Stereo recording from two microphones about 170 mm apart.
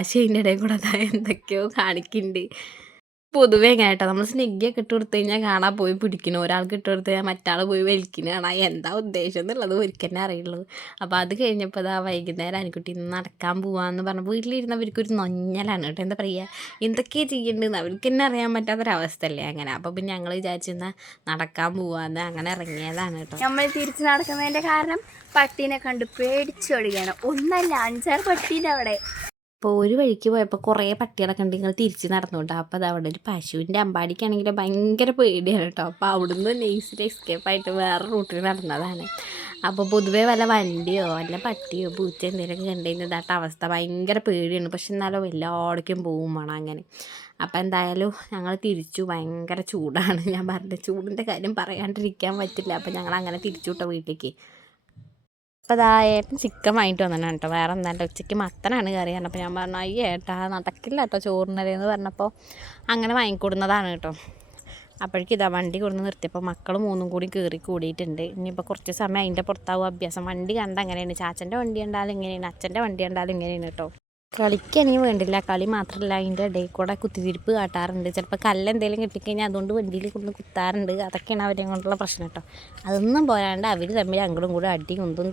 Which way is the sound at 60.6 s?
15° right (ahead or behind).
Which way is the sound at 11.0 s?
5° right (ahead or behind).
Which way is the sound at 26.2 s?
15° right (ahead or behind).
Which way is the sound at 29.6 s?
20° right (ahead or behind).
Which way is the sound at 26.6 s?
Centre (ahead or behind).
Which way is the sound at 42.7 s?
10° right (ahead or behind).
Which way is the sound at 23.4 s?
15° left (ahead or behind).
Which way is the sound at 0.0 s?
10° right (ahead or behind).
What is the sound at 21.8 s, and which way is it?
Speech, 5° right (ahead or behind).